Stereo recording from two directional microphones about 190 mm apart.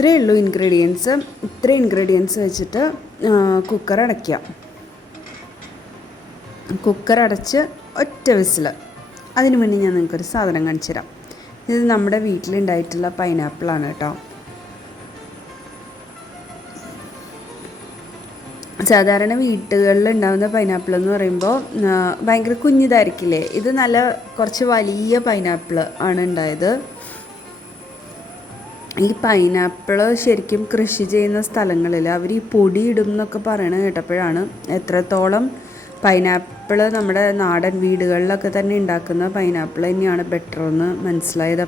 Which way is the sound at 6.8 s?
20° left (ahead or behind).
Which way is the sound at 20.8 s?
15° left (ahead or behind).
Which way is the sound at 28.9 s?
15° left (ahead or behind).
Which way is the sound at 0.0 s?
20° left (ahead or behind).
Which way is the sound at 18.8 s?
20° left (ahead or behind).